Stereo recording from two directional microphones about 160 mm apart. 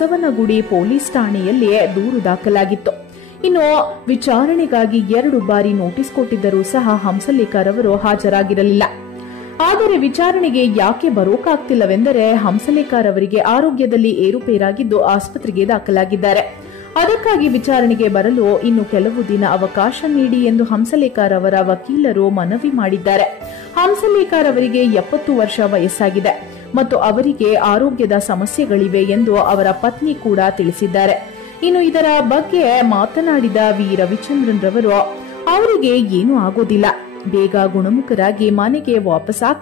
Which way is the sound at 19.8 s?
50° left (ahead or behind).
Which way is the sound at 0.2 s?
45° left (ahead or behind).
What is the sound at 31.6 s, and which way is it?
A woman's voice, 50° left (ahead or behind).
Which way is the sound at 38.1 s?
50° left (ahead or behind).